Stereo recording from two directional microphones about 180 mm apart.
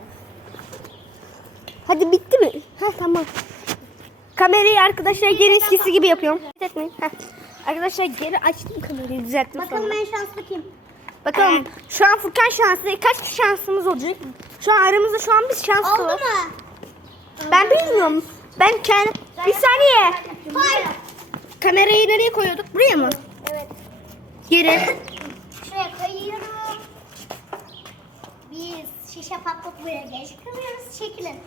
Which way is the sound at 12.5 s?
10° right (ahead or behind).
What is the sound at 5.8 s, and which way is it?
A woman's voice, 5° left (ahead or behind).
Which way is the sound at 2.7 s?
20° left (ahead or behind).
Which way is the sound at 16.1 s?
5° right (ahead or behind).